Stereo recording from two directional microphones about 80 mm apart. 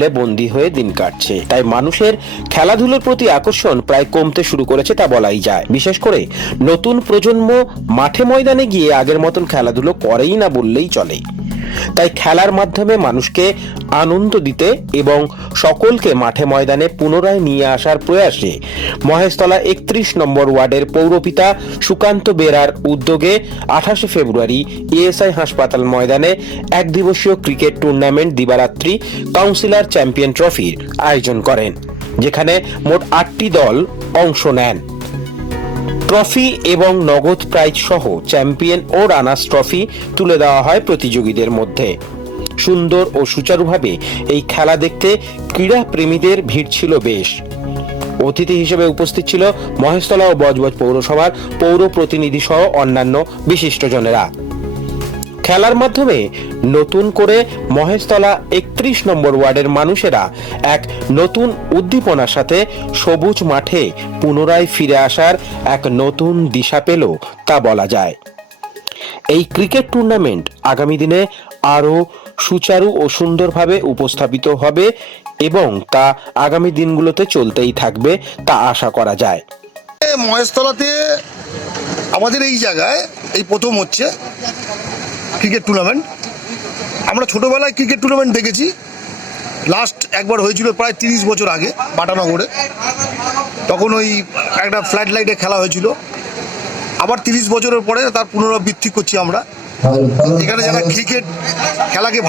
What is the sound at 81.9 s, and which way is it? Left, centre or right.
A man's voice, left.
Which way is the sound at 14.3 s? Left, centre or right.
Right.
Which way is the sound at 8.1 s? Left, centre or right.
Right.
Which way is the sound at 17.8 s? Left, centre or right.
Right.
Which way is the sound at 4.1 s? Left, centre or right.
Right.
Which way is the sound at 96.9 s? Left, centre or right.
Left.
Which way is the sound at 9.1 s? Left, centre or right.
Right.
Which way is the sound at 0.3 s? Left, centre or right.
Right.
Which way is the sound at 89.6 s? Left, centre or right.
Left.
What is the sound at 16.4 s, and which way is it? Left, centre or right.
Speech, right.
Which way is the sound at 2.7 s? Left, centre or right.
Right.